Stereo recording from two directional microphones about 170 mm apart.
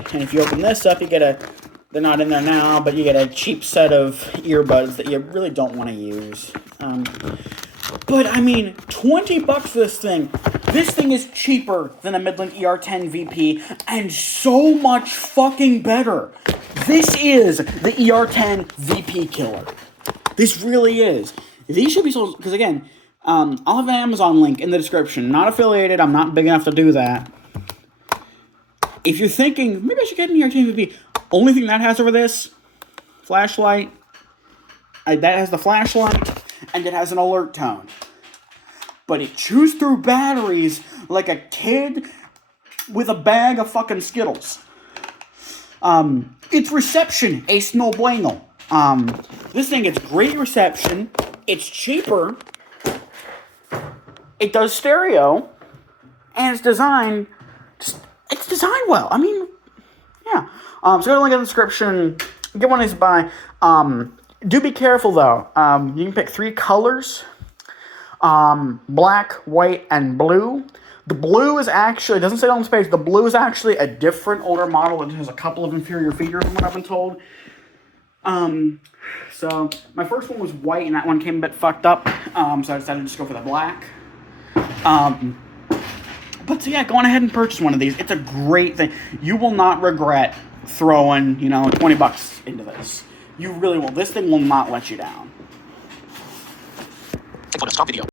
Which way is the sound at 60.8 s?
35° left (ahead or behind).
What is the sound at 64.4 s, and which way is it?
Speech, 35° left (ahead or behind).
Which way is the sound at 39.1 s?
20° right (ahead or behind).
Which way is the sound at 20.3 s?
55° right (ahead or behind).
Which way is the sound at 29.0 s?
45° right (ahead or behind).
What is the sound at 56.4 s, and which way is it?
A woman's voice, 20° left (ahead or behind).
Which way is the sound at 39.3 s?
20° right (ahead or behind).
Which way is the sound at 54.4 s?
40° left (ahead or behind).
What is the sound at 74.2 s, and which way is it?
Speech, 10° right (ahead or behind).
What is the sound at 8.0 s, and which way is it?
Speech, 45° right (ahead or behind).